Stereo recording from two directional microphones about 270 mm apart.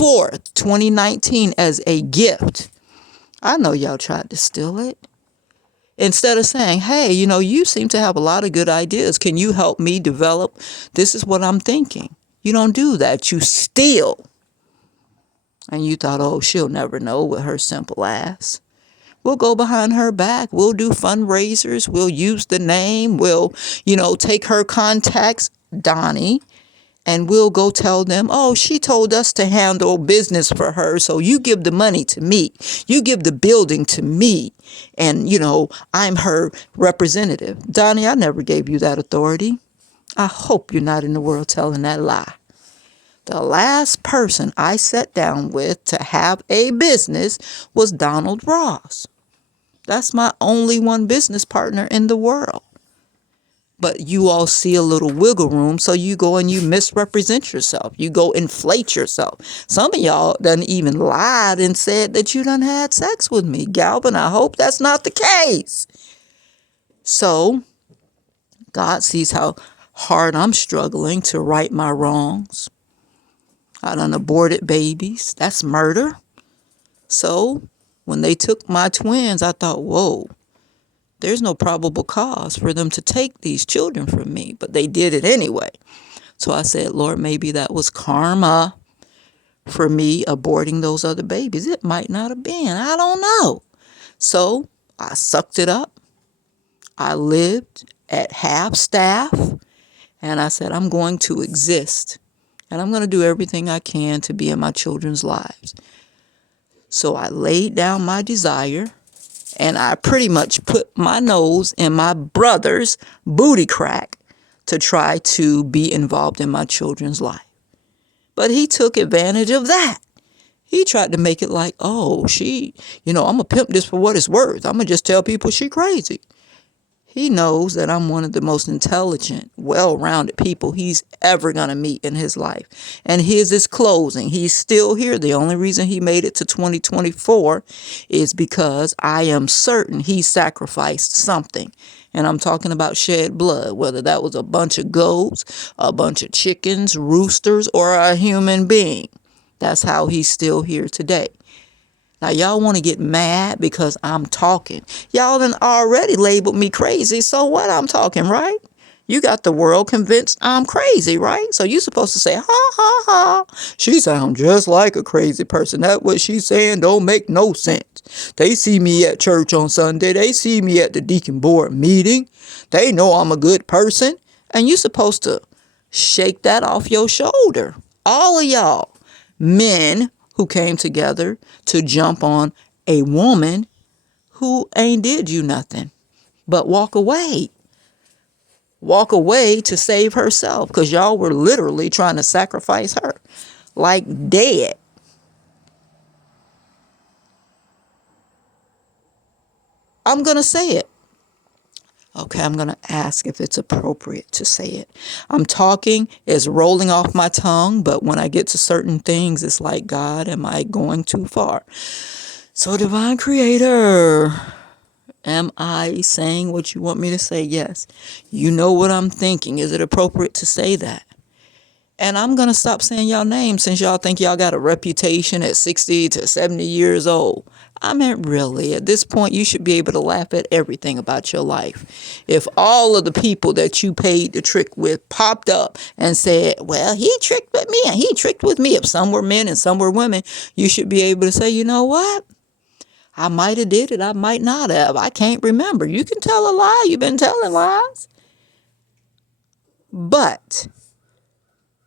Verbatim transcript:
fourth, twenty nineteen as a gift. I know y'all tried to steal it. Instead of saying, hey, you know, you seem to have a lot of good ideas. Can you help me develop? This is what I'm thinking. You don't do that. You steal. And you thought, oh, she'll never know with her simple ass. We'll go behind her back. We'll do fundraisers. We'll use the name. We'll, you know, take her contacts, Donnie, and we'll go tell them, oh, she told us to handle business for her. So you give the money to me. You give the building to me. And, you know, I'm her representative. Donnie, I never gave you that authority. I hope you're not in the world telling that lie. The last person I sat down with to have a business was Donald Ross. That's my only one business partner in the world. But you all see a little wiggle room, so you go and you misrepresent yourself. You go inflate yourself. Some of y'all done even lied and said that you done had sex with me. Galvin, I hope that's not the case. So God sees how hard I'm struggling to right my wrongs. I done aborted babies. That's murder. So when they took my twins, I thought, whoa. There's no probable cause for them to take these children from me, but they did it anyway. So I said, Lord, maybe that was karma for me aborting those other babies. It might not have been. I don't know. So I sucked it up. I lived at half staff, and I said, I'm going to exist, and I'm going to do everything I can to be in my children's lives. So I laid down my desire. And I pretty much put my nose in my brother's booty crack to try to be involved in my children's life. But he took advantage of that. He tried to make it like, oh, she, you know, I'm going to pimp this for what it's worth. I'm going to just tell people she crazy. He knows that I'm one of the most intelligent, well-rounded people he's ever going to meet in his life. And his is closing. He's still here. The only reason he made it to twenty twenty-four is because I am certain he sacrificed something. And I'm talking about shed blood, whether that was a bunch of goats, a bunch of chickens, roosters, or a human being. That's how he's still here today. Now, y'all want to get mad because I'm talking. Y'all done already labeled me crazy. So what? I'm talking, right? You got the world convinced I'm crazy, right? So you're supposed to say, ha, ha, ha. She sounds just like a crazy person. That what she's saying don't make no sense. They see me at church on Sunday. They see me at the deacon board meeting. They know I'm a good person. And you're supposed to shake that off your shoulder. All of y'all men who came together to jump on a woman who ain't did you nothing but walk away. Walk away to save herself, because y'all were literally trying to sacrifice her like dead. I'm going to say it. Okay, I'm going to ask if it's appropriate to say it. I'm talking, it's rolling off my tongue, but when I get to certain things, it's like, God, am I going too far? So, Divine Creator, am I saying what you want me to say? Yes. You know what I'm thinking. Is it appropriate to say that? And I'm going to stop saying y'all names since y'all think y'all got a reputation at sixty to seventy years old. I mean, really, at this point, you should be able to laugh at everything about your life. If all of the people that you paid the trick with popped up and said, well, he tricked with me and he tricked with me. If some were men and some were women, you should be able to say, you know what? I might have did it. I might not have. I can't remember. You can tell a lie. You've been telling lies. But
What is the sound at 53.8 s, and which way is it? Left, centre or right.
Speech, left.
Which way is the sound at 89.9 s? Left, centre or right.
Left.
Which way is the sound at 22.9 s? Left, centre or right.
Centre.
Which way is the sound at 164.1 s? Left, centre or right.
Centre.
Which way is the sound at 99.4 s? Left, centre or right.
Left.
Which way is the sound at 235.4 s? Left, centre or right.
Centre.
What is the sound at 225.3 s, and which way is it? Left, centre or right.
Speech, centre.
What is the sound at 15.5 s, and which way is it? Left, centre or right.
Speech, centre.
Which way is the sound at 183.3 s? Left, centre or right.
Centre.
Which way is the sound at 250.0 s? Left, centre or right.
Centre.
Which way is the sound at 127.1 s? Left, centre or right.
Centre.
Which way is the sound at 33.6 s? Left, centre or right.
Left.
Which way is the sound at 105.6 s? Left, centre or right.
Left.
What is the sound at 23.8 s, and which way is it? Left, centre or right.
Speech, left.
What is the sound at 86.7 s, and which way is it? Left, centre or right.
Speech, left.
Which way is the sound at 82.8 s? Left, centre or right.
Left.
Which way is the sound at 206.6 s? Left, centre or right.
Centre.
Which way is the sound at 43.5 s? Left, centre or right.
Centre.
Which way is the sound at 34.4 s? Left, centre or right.
Centre.